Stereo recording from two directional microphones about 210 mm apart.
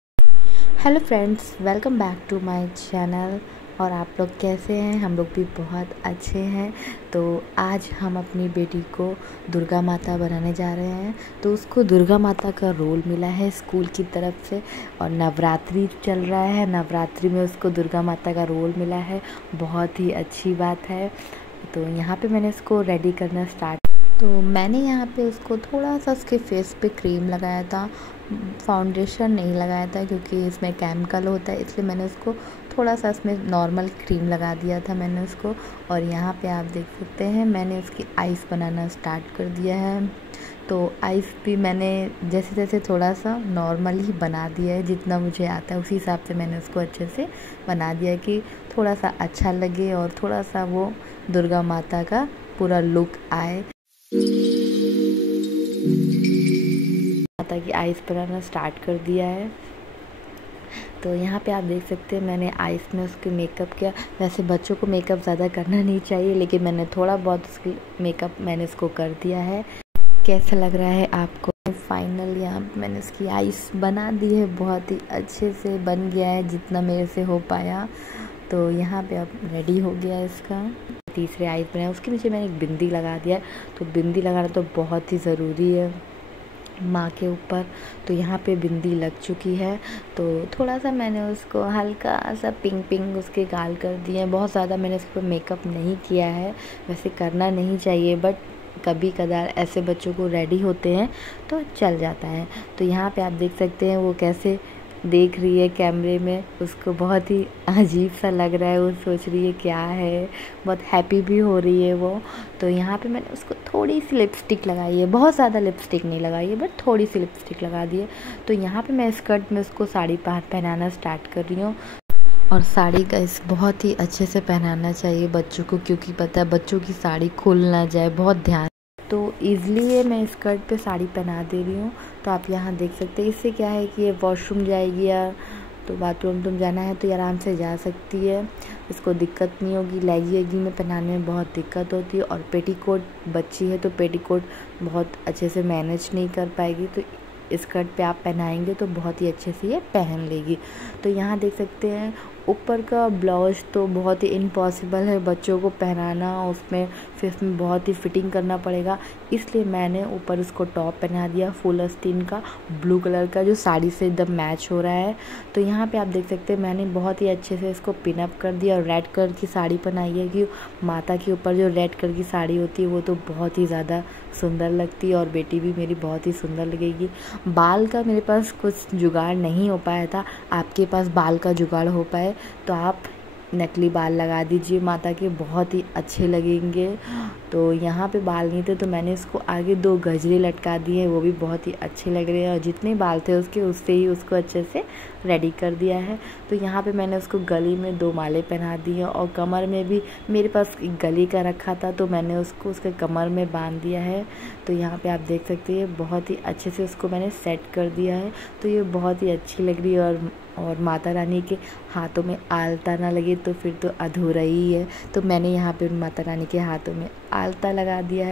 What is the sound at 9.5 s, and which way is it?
Speech, 15° left (ahead or behind).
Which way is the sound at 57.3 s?
5° left (ahead or behind).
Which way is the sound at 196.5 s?
10° left (ahead or behind).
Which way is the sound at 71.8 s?
15° left (ahead or behind).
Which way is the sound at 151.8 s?
5° left (ahead or behind).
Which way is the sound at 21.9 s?
10° left (ahead or behind).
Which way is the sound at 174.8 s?
5° left (ahead or behind).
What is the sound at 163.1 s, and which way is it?
Speech, 10° left (ahead or behind).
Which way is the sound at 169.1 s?
15° left (ahead or behind).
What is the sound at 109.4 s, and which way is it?
Speech, 10° left (ahead or behind).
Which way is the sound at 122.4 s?
25° left (ahead or behind).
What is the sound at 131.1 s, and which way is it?
Speech, 10° left (ahead or behind).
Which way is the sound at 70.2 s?
35° left (ahead or behind).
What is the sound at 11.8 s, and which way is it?
A woman's voice, 25° left (ahead or behind).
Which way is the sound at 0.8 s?
25° left (ahead or behind).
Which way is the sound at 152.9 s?
5° left (ahead or behind).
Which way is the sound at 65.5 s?
10° left (ahead or behind).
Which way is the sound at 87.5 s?
10° left (ahead or behind).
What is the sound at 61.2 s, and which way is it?
Speech, 10° left (ahead or behind).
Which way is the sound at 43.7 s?
15° left (ahead or behind).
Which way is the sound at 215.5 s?
15° left (ahead or behind).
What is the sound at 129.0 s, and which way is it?
Speech, 5° left (ahead or behind).